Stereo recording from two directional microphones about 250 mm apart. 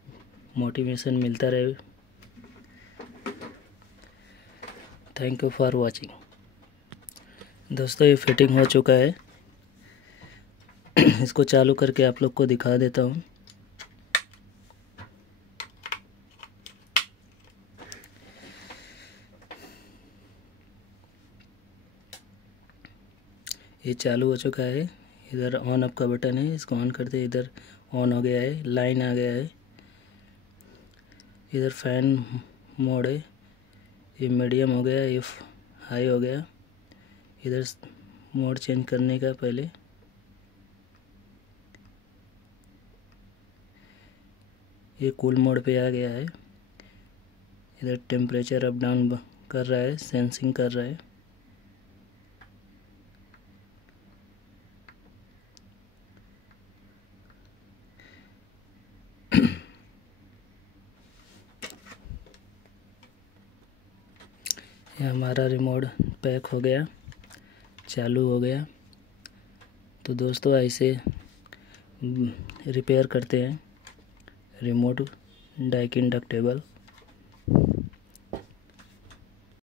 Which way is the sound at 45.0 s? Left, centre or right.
Left.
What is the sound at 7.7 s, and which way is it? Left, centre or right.
Speech, left.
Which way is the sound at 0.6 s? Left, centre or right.
Left.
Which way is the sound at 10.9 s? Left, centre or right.
Left.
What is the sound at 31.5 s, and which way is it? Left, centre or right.
Speech, left.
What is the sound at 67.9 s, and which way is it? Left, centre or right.
Speech, left.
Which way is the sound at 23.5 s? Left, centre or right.
Left.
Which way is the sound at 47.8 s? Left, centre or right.
Left.